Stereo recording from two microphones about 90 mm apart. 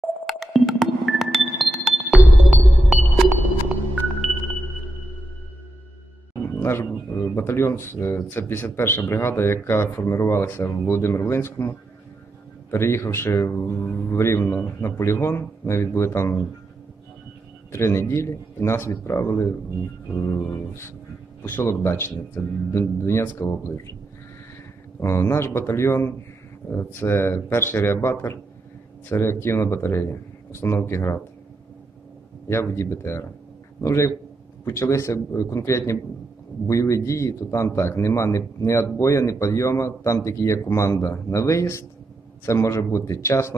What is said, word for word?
Наш батальйон – це п'ятдесят перша бригада, яка формувалася в Володимир-Волинському. Переїхавши в Рівно на полігон, ми відбули там три неділі і нас відправили в поселок Дачне, це Донецька область. Наш батальйон – це перший реабатор, це реактивна батарея, установки ГРАД. Я водій Б Т Р. Ну, вже як почалися конкретні бойові дії, то там так, нема ні, ні відбою, ні підйому, там тільки є команда на виїзд. Це може бути час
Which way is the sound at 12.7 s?
30° left (ahead or behind).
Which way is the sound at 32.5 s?
30° left (ahead or behind).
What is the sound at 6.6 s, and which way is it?
A man's voice, 25° left (ahead or behind).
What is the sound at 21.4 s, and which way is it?
Speech, 20° left (ahead or behind).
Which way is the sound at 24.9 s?
30° left (ahead or behind).